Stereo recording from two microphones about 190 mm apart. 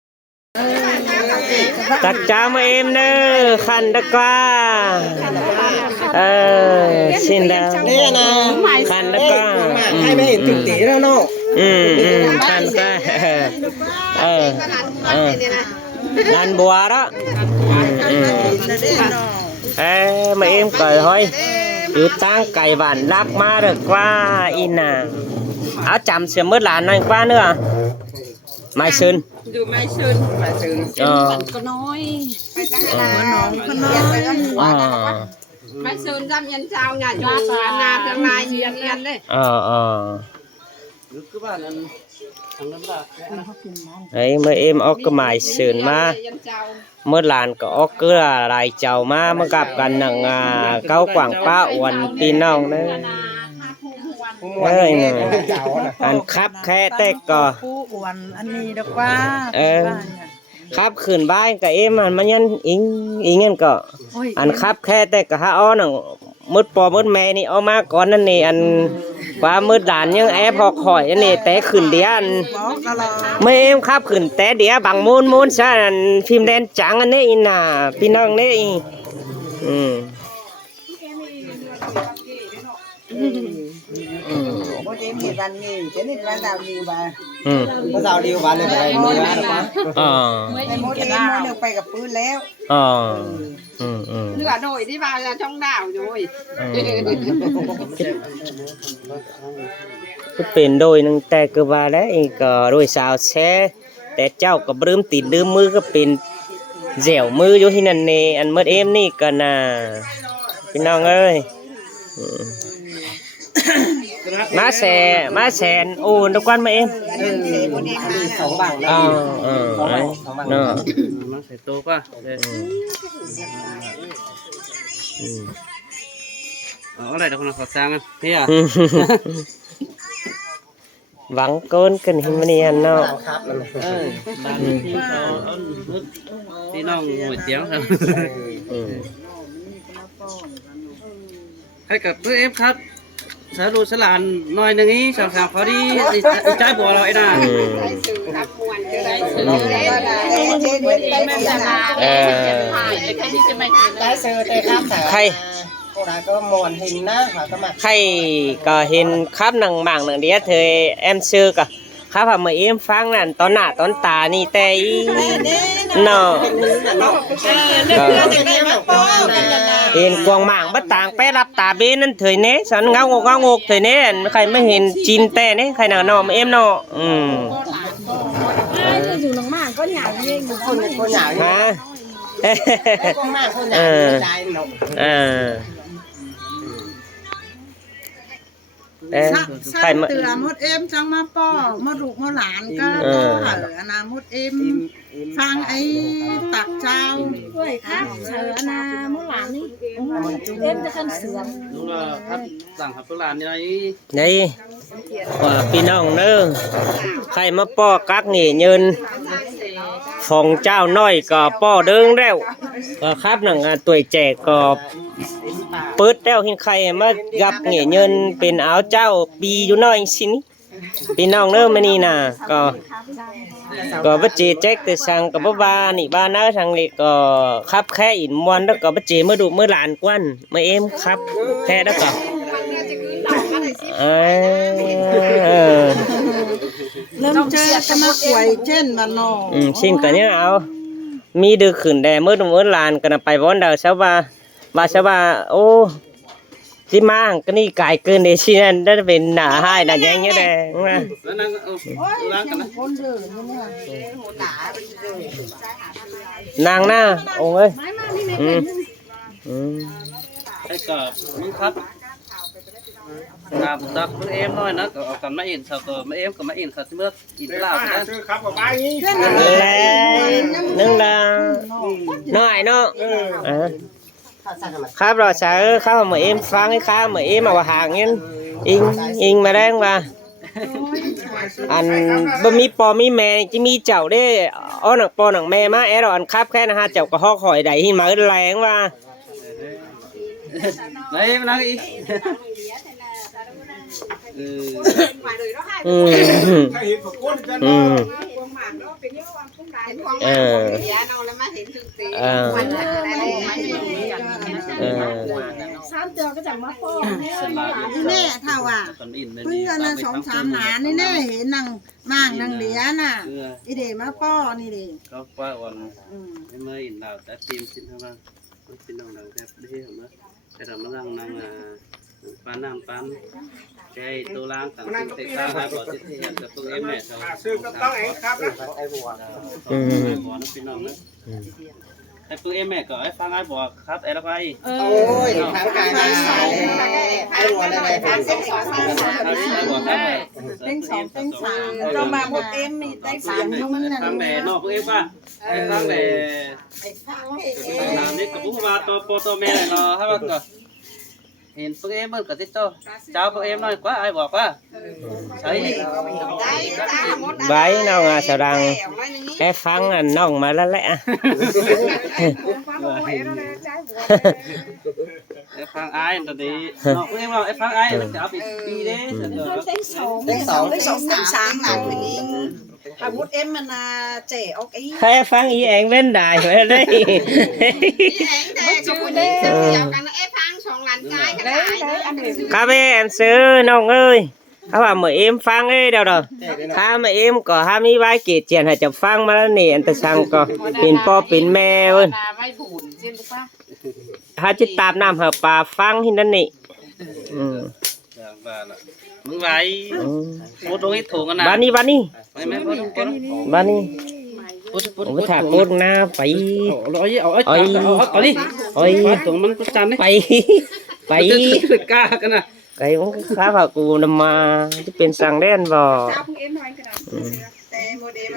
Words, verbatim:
ตักจ้ามาเอ็มเนอขันตะกร้าเออสินแล้วนี่นะขันตะกร้าให้ไม่เห็นจุดตีแล้วเนาะอืมอืมขันตะกร้าเออเออนันบัวđó ê mà em cười thôi cứ tăng cày bản lắc má được qua in à áo chầm sẽ mất làn này qua nữa à mai sơn dù mai sơn mai sơn ờ có nói phải tăng là nó nói mai sơn dăm nhân sao nhà cho anh na tương lai nhân nhân đấy ờ ờ đấy mà em ốc cái mài sườn mà mới làn có ốc cứ là đại chầu mà mới gặpกันnặng cao quảng bá quần tin nong đấy đấy anh khắp khe tết cò khắp khẩn bay cả em anh mà nhân ính ính nhân cò anh khắp khe tết cả hai ó nè mứt pò mứt mèนี่เอามาก่อนนั่นนี่อันว่ามืดหลานยังแอบหอกหอยนี่แต่ขึ้นเดียนไม่เอ็มครับขึ้นแต่เดียบังมูนมูนซะฟิล์มแดนจังอันนี้อิน่ะพี่น้องนี่อืมอืมบ่เอ็มเฮ็ดอันนี้เดี๋ยวนี้ร้านดาวดีว่าอืมบ่ดาวดีว่าเลยไปมื้อละอ๋อไอ้โมเดลโมเดลไปกับปืนแล้วอ๋ออืมอืมเหลือหน่อยที่ว่าจะช่องดาวอยู่เว้ยก็เป็นโดยนึงแต่ก็ว่าแล้วอีกก็โดยสาวแช่แต่เจ้าก็ลืมติดลืมมือก็เป็นแจ๋วมืออยู่ที่นั่นนี่อันเมื่อเอ็มนี่กันน่ะพี่น้องเอ้ยมาแสมาแสนโอ้ทุกวันมาเอ็มสองบางอ๋ออ๋อสองบางสองบางเนาะมันใส่ตัวป่ะอ๋ออะไรเดี๋ยวคนขอสร้างกันเฮียหวังเกินกันหิมะเนียนเนาะเออบ้านที่เขาที่น้องหัวเจียวครับให้กับเพื่อนเอฟครับสารูสลานหน่อยหนึ่งนี้สาวสาวเขาดีใจบัวเราไอ้น่ะใครใครก็เห็นครับหนังบางหนังเดียเธอแอมซื้อก็ครับผมมาเอ็มฟังนั่นตอนหน้าตอนตานี่แต่เนาะเห็นกวางหมางบัดต่างไปรับตาเบนนั่นเถยเนี้ยฉันเงาโงกเงาโงกเถยเนี้ยใครไม่เห็นจีนแต่เนี้ยใครหนาเนาะเอ็มเนาะอืมอยู่หลังหมางก็หยาบเองคนคนหยาบฮะกวางหมางคนหยาบใจเนาะอ่าใครมาเตือนมดเอ็มจังมาป้อมดลูกมดหลานก็หาอนาหมดเอ็มฟังไอ้ตักเจ้าด้วยครับเสืออนาหมดหลานนี่เอ็มจะขันเสือรู้ว่าครับสั่งขับตัวหลานนี่นี่ว่าพี่น้องเนอะใครมาป้อกักหนีเงินฟองเจ้าน้อยก็ป้อเดิงแล้วก็ครับหนังตัวแจกก็เปิดแล้วเห็นใครมากับเงี้ยเงินเป็นเอาเจ้าปีอยู่น้อยสินี่พี่น้องเนอะมานี่น่ะก็ có bất chế trách từ sang có bất ba nị ba nó sang này có khắp khe ỉn muôn đó có bất chế mới đủ mới làn quan mới em khắp khe đó có lâm chơi cái nó quay trên mà nó xin cả nhớ áo mi được khẩn đè mới đủ mới làn cái là bài vón đời sáu ba ba sáu ba ô đi mang cái này cài cơn để xin anh đó về nở hai là nhanh nhớ đây nàng na ông ơi ừ. Ừ. Cái cờ muốn khắp làm tập với em thôi nó còn mấy in sao cờ mấy em còn mấy in thật bước in làm cái khắp vào bay nâng là nói nó khá rồi sao khá mà em phang cái khá mà em mà hàng in in in mà đang mà anh bơm mi po mi mè chỉ mi chậu đấy ó nặng po nặng mè má é rồi anh khắp cái là hai chậu có ho khỏi đẩy thì mới lẹng mà đấy nó đi ừ nè thảo à bây giờ là sống sám lá này nè hiện năng mang năng đĩa nè đi để má po đi để có qua còn mới in nào đã tìm xin không xin đồng đầu đẹp đi không đó cái đó nó đang năng bán nam bán cái tô lang tặng xin tay hai bỏ tiếp theo cho tôi em mẹ thôi ừ bỏ nó xin đồng đóไอ้ปื้มแม่ก็ไอ้ฟังไอ้บอกครับไอ้ละไปโอ้ยทางการไอ้บอกอะไรทางเส้นสองสามสามเส้นสองเส้นสามเรามาพวกเอ็มมีได้สามนู่นนั่นทางแดดนอกพวกเอ็มป่ะไอ้ทางแดดทางนี้กับพวกมาตัวโปรตัวแม่เนาะให้มันก็เห็นพวกเอ็มมันก็ติดตัวเจ้าพวกเอ็มน้อยกว่าไอ้บอกว่าใช่ใบnào à sao rằng cái phăng là nòng mà lẽ lẽ cái phăng ai rồi thì nó cũng em nói cái phăng ai là chả bị đi đấy đánh sòng đánh sòng đánh sòng sáng nào thì hai bút em mình là trẻ ok cái phăng ý anh bên đài vậy đấy các bé em sư nòng ơi các bạn mời em phang ấy đâu rồi ha mà em có hai mươi vài kể chuyện hay chụp phang mà nè anh ta sang có pin po pin me luôn hai chiếc tạp nam hợp bà phang thìนั่นนี่มึงไว้พูดตรงนี้ถูกกันนะบ้านนี้บ้านนี้บ้านนี้ผมถามพูดนะไปเอาเอาเอาดิเอาตรงมันจันไปไปกล้ากันนะcái cũng khá vào cụ nằm mà chứเป็นsang đen vào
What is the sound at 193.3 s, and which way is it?
Music, 60° left (ahead or behind).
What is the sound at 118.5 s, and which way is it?
Speech, 20° left (ahead or behind).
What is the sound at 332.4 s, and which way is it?
Speech, 35° right (ahead or behind).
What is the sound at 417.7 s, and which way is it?
Music, 65° right (ahead or behind).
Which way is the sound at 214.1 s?
Centre (ahead or behind).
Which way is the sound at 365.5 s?
5° right (ahead or behind).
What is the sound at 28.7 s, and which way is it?
Speech, 25° left (ahead or behind).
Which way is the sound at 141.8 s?
65° right (ahead or behind).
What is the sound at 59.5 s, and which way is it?
Speech, 25° left (ahead or behind).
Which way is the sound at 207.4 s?
30° left (ahead or behind).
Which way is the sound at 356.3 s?
40° left (ahead or behind).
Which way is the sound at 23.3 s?
20° right (ahead or behind).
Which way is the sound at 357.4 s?
15° left (ahead or behind).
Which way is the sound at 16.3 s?
30° left (ahead or behind).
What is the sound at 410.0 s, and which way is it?
Speech, 35° right (ahead or behind).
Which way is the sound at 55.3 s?
10° right (ahead or behind).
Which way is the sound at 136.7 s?
60° right (ahead or behind).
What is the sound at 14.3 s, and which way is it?
Speech, 30° left (ahead or behind).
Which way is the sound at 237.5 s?
50° left (ahead or behind).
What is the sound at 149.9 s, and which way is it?
Speech, 25° right (ahead or behind).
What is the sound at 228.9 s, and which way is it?
Speech, 20° left (ahead or behind).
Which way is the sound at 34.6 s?
55° left (ahead or behind).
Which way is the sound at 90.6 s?
15° right (ahead or behind).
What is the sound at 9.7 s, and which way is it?
Speech, 45° left (ahead or behind).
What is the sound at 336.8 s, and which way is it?
Speech, 35° left (ahead or behind).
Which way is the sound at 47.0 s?
10° left (ahead or behind).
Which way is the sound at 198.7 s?
50° left (ahead or behind).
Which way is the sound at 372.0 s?
45° right (ahead or behind).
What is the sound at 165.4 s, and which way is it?
Speech, 40° left (ahead or behind).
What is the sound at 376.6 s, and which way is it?
Speech, 40° right (ahead or behind).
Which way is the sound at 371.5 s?
35° right (ahead or behind).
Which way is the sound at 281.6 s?
20° left (ahead or behind).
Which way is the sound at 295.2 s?
15° right (ahead or behind).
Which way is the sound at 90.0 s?
25° left (ahead or behind).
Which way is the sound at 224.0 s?
10° left (ahead or behind).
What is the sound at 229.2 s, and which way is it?
Speech, 45° left (ahead or behind).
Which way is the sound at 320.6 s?
65° right (ahead or behind).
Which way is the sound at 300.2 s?
15° left (ahead or behind).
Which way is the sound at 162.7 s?
15° left (ahead or behind).